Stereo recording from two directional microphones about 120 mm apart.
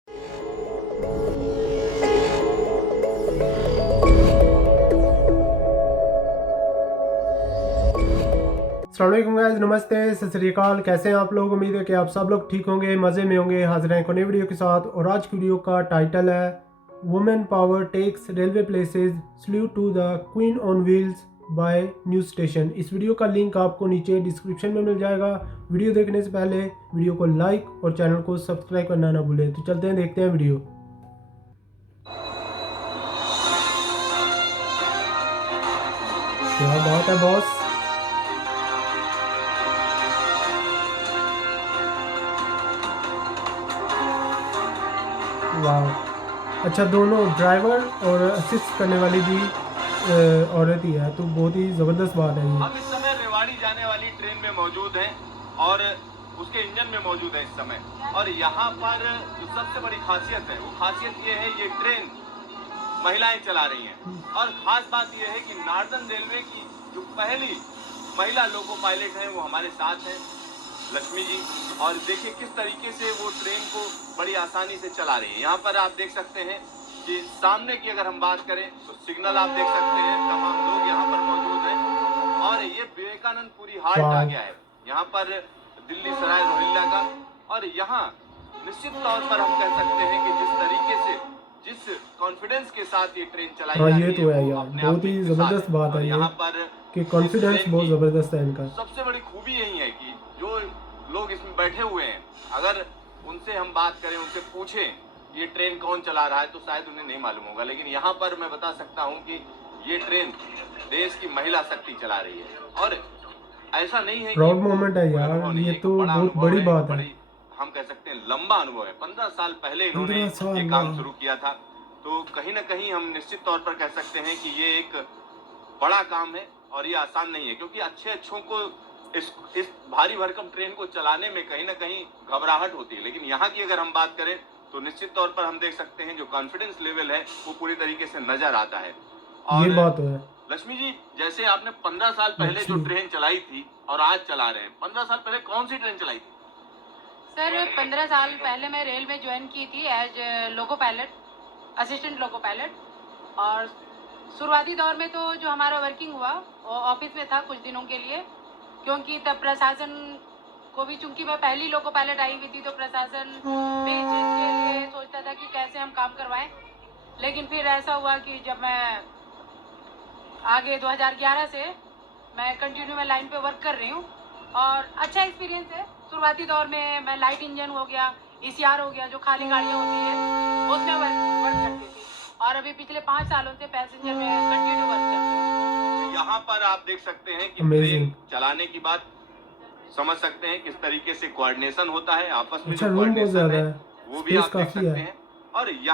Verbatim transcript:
अस्सलामुअलैकुम गाइस, नमस्ते, सत श्री अकाल। कैसे हैं आप लोग? उम्मीद है कि आप सब लोग ठीक होंगे, मज़े में होंगे। हाजिर हैं एक नई वीडियो के साथ और आज की वीडियो का टाइटल है women power takes railway places, salute to the queen on wheels bye new station. इस वीडियो का लिंक आपको नीचे डिस्क्रिप्शन में मिल जाएगा। वीडियो देखने से पहले वीडियो को लाइक और चैनल को सब्सक्राइब करना ना भूलें। तो चलते हैं, देखते हैं वीडियो। क्या बात है बॉस। वाह, अच्छा, दोनों ड्राइवर और असिस्ट करने वाली भी औरत ही है, तो बहुत ही ज़बरदस्त बात है ये। हम इस समय रेवाड़ी जाने वाली ट्रेन में मौजूद हैं और उसके इंजन में मौजूद है इस समय। और यहाँ पर जो सबसे बड़ी खासियत है वो खासियत ये है, ये ट्रेन महिलाएं चला रही हैं। और खास बात ये है कि नॉर्दर्न रेलवे की जो पहली महिला लोको पायलट है वो हमारे साथ हैं, लक्ष्मी जी। और देखिए किस तरीके से वो ट्रेन को बड़ी आसानी से चला रही है। यहाँ पर आप देख सकते हैं कि सामने की अगर हम बात करें तो सिग्नल आप देख सकते हैं, तमाम लोग यहाँ पर मौजूद हैं। और ये विवेकानंदपुरी हाट आ गया है यहाँ पर दिल्ली सराय रोहिल्ला का। और यहाँ निश्चित तौर पर हम कह सकते हैं कि जिस तरीके से, जिस कॉन्फिडेंस के साथ ये ट्रेन चलाई जा रही है, तो है यार, बहुत ही जबरदस्त बात है यहाँ पर कि कॉन्फिडेंस बहुत जबरदस्त है इनका। सबसे बड़ी खूबी यही है कि जो लोग इसमें बैठे हुए हैं, अगर उनसे हम बात करें, उनसे पूछें ये ट्रेन कौन चला रहा है, तो शायद उन्हें नहीं मालूम होगा। लेकिन यहाँ पर मैं बता सकता हूँ कि ये ट्रेन देश की महिला शक्ति चला रही है। और ऐसा नहीं है, प्राउड मोमेंट है यार, ये तो बहुत बड़ी बात है। हम कह सकते हैं लंबा अनुभव है। पंद्रह साल पहले इन्होंने ये काम शुरू किया था, तो कहीं ना कहीं हम निश्चित तौर पर कह सकते हैं कि ये एक बड़ा काम है और ये आसान नहीं है। क्योंकि अच्छे अच्छों को इस इस भारी भरकम ट्रेन को चलाने में कहीं ना कहीं घबराहट होती है। लेकिन यहाँ की अगर हम बात करें तो निश्चित तौर पर हम देख सकते हैं जो कॉन्फिडेंस लेवल है वो पूरी तरीके से नजर आता है। और ये बात है लक्ष्मी जी, जैसे आपने पंद्रह साल पहले जो ट्रेन चलाई थी और आज चला रहे हैं, पंद्रह साल पहले कौन सी ट्रेन चलाई थी? सर, पंद्रह साल पहले मैं रेलवे ज्वाइन की थी as loco pilot, assistant loco pilot. और शुरुआती दौर में तो जो हमारा वर्किंग हुआ वो ऑफिस में था कुछ दिनों के लिए, क्योंकि तब प्रशासन को भी, चूंकि मैं पहली लोको पायलट आई हुई थी, तो प्रशासन में के लिए सोचता था कि कैसे हम काम करवाएं। लेकिन फिर ऐसा हुआ कि जब मैं आगे दो हज़ार ग्यारह से मैं कंटिन्यू में लाइन पे वर्क कर रही हूँ और अच्छा एक्सपीरियंस है। शुरुआती दौर में मैं लाइट इंजन हो गया, ईसीआर हो गया, जो खाली गाड़ियाँ होती है उसमें वर्क वर्क करती थी। और अभी पिछले पाँच सालों से पैसेंजर में कंटिन्यू वर्क करती हूँ। यहाँ पर आप देख सकते हैं कि ट्रेन चलाने की बात समझ सकते हैं किस तरीके से कोऑर्डिनेशन होता है आपस में, जो कोऑर्डिनेशन है वो भी आप देख सकते हैं। और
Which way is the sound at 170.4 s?
35° right (ahead or behind).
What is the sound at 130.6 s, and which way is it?
A man's voice, 35° right (ahead or behind).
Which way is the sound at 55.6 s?
35° right (ahead or behind).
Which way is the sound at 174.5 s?
35° right (ahead or behind).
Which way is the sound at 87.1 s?
35° right (ahead or behind).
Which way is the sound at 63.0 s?
40° right (ahead or behind).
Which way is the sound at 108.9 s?
40° right (ahead or behind).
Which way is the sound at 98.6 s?
35° right (ahead or behind).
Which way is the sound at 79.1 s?
35° right (ahead or behind).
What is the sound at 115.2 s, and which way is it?
A man's voice, 35° right (ahead or behind).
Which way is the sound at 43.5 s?
35° right (ahead or behind).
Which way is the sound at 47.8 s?
35° right (ahead or behind).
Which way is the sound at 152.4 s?
35° right (ahead or behind).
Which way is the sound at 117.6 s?
40° right (ahead or behind).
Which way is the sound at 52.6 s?
40° right (ahead or behind).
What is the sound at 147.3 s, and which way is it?
A man's voice, 35° right (ahead or behind).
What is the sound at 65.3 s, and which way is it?
Speech, 35° right (ahead or behind).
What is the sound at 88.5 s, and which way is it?
A man's voice, 35° right (ahead or behind).